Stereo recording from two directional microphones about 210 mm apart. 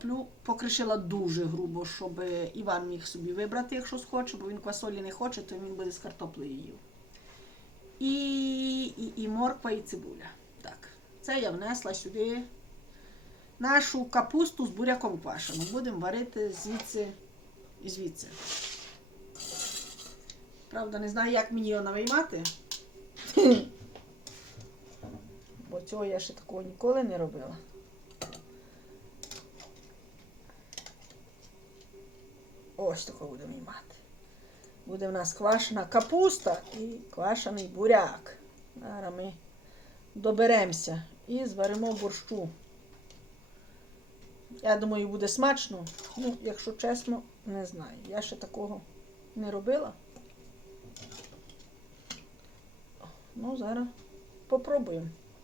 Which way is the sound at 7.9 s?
15° right (ahead or behind).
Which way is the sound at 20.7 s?
20° right (ahead or behind).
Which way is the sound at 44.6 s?
20° right (ahead or behind).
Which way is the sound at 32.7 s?
10° right (ahead or behind).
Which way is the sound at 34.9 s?
15° right (ahead or behind).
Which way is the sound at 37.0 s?
15° right (ahead or behind).